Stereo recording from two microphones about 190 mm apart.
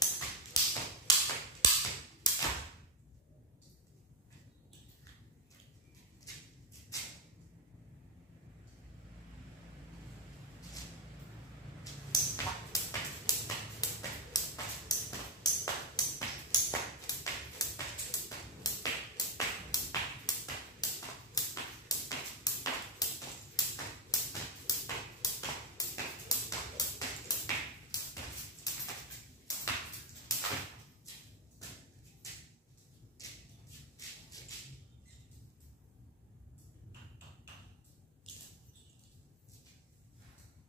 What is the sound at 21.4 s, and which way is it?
Tap, 20° left (ahead or behind).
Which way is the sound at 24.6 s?
20° left (ahead or behind).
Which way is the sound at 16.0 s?
20° left (ahead or behind).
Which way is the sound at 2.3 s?
20° left (ahead or behind).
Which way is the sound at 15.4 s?
20° left (ahead or behind).